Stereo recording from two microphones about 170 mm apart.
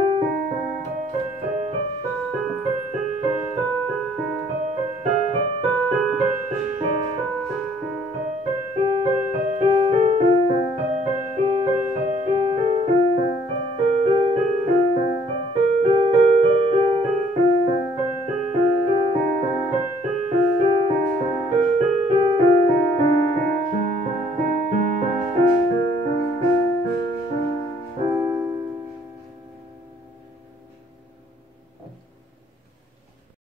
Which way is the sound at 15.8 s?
40° right (ahead or behind).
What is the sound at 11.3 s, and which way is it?
Music, 40° right (ahead or behind).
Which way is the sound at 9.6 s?
40° right (ahead or behind).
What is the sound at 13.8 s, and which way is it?
Keyboard, 40° right (ahead or behind).